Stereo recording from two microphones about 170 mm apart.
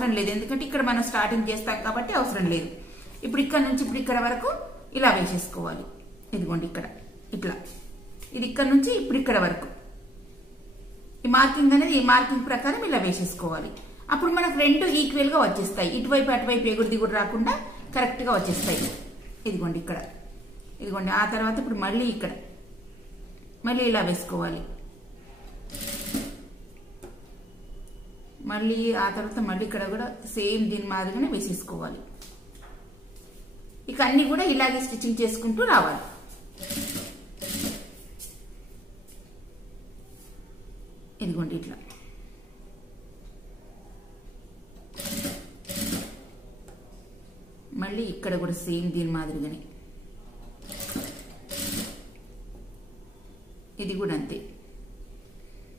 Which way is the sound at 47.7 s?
10° left (ahead or behind).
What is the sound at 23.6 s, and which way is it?
A woman's voice, 15° left (ahead or behind).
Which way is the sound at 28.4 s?
15° left (ahead or behind).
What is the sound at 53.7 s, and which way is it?
A woman's voice, 15° left (ahead or behind).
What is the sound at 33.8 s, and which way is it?
A woman's voice, 15° left (ahead or behind).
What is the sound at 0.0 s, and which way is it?
A woman's voice, 10° left (ahead or behind).